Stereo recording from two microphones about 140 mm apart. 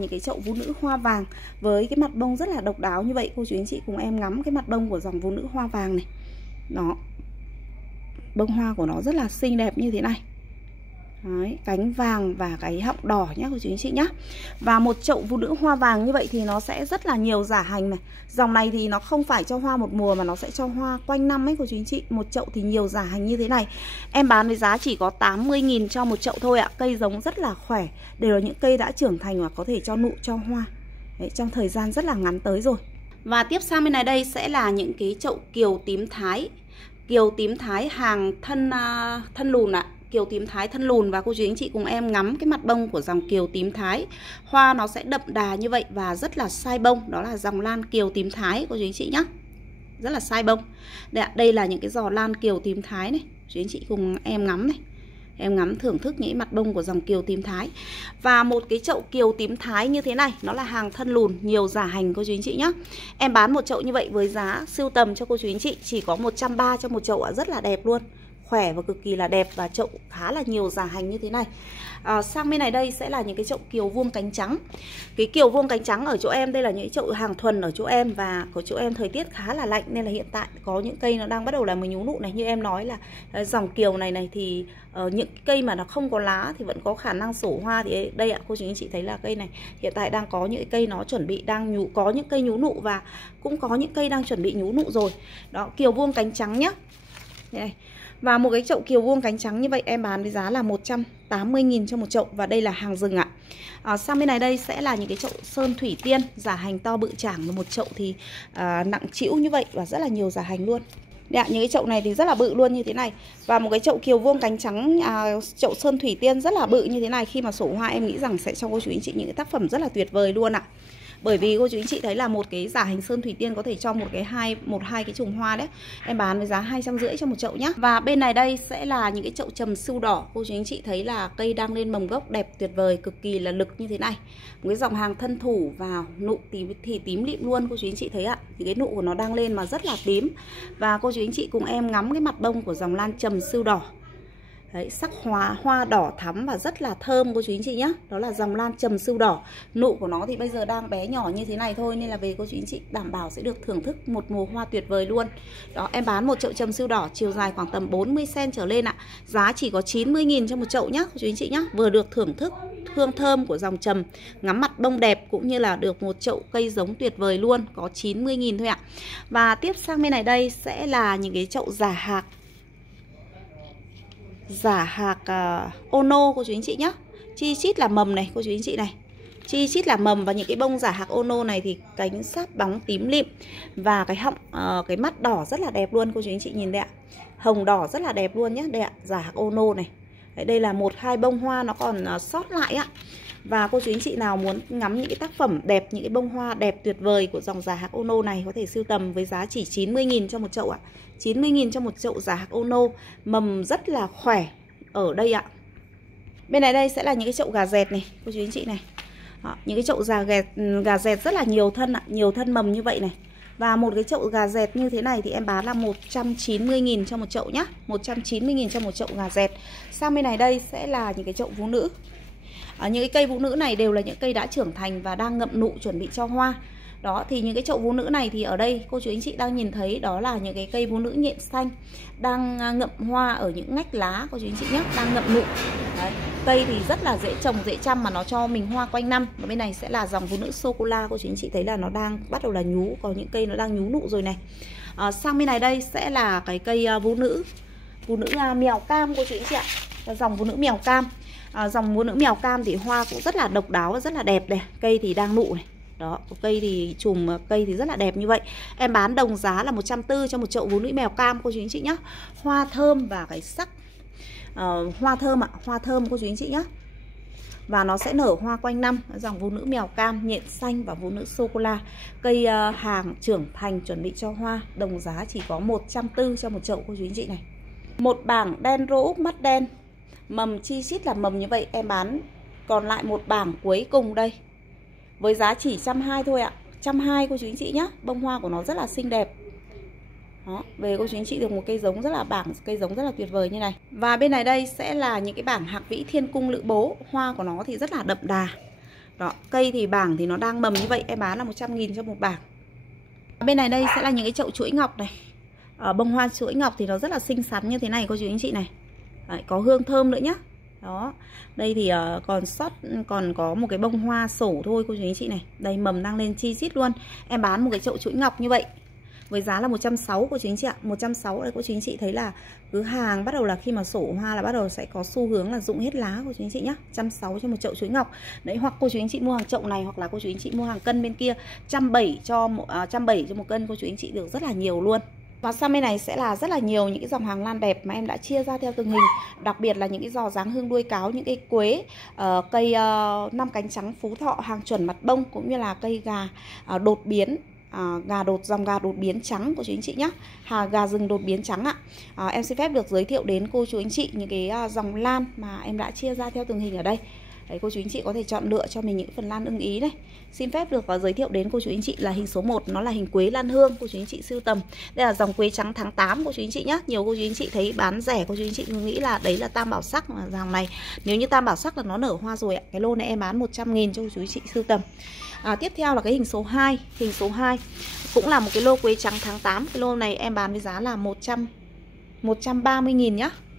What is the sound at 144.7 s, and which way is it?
A woman's voice, 10° left (ahead or behind).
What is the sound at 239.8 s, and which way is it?
A woman's voice, 5° left (ahead or behind).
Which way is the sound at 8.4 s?
5° left (ahead or behind).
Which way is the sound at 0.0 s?
20° left (ahead or behind).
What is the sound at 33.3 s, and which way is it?
A woman's voice, 5° left (ahead or behind).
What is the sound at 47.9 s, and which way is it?
Speech, centre (ahead or behind).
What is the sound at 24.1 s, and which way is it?
A woman's voice, 10° left (ahead or behind).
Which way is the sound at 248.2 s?
10° right (ahead or behind).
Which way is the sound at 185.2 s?
15° left (ahead or behind).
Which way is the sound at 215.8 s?
5° left (ahead or behind).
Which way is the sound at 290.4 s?
5° left (ahead or behind).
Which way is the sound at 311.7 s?
10° left (ahead or behind).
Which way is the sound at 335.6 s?
5° left (ahead or behind).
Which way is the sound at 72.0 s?
5° left (ahead or behind).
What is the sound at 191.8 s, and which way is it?
A woman's voice, 5° left (ahead or behind).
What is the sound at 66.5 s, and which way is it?
A woman's voice, 15° left (ahead or behind).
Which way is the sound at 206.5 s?
5° left (ahead or behind).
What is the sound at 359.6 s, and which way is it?
A woman's voice, 5° left (ahead or behind).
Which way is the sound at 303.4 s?
10° left (ahead or behind).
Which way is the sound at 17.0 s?
10° left (ahead or behind).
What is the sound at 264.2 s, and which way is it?
A woman's voice, 10° left (ahead or behind).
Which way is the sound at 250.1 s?
Centre (ahead or behind).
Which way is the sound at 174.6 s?
10° left (ahead or behind).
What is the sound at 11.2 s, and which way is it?
A woman's voice, 10° left (ahead or behind).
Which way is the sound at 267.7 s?
20° left (ahead or behind).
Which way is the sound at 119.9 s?
Centre (ahead or behind).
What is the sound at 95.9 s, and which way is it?
A woman's voice, 5° left (ahead or behind).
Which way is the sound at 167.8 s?
Centre (ahead or behind).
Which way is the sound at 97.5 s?
10° left (ahead or behind).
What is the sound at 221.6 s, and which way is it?
A woman's voice, centre (ahead or behind).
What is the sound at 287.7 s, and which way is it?
A woman's voice, 15° left (ahead or behind).